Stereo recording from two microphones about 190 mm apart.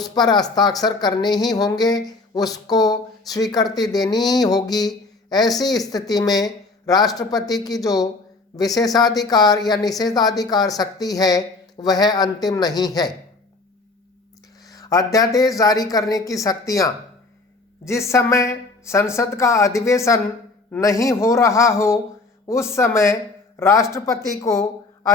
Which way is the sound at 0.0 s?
20° left (ahead or behind).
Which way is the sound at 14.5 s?
20° left (ahead or behind).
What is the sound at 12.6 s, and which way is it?
Speech, 20° left (ahead or behind).